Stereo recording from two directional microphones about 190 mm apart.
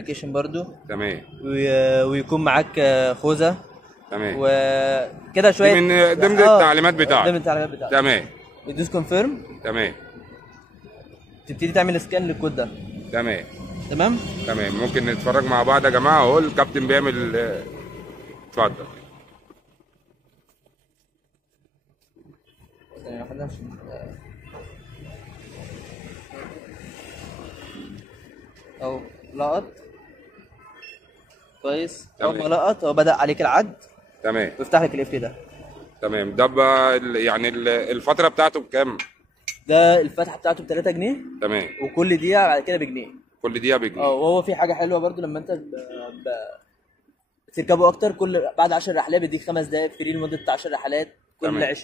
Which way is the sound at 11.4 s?
10° left (ahead or behind).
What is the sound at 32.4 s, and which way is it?
A man's voice, centre (ahead or behind).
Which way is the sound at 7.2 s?
10° left (ahead or behind).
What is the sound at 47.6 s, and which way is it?
Speech, 20° left (ahead or behind).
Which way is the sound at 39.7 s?
30° left (ahead or behind).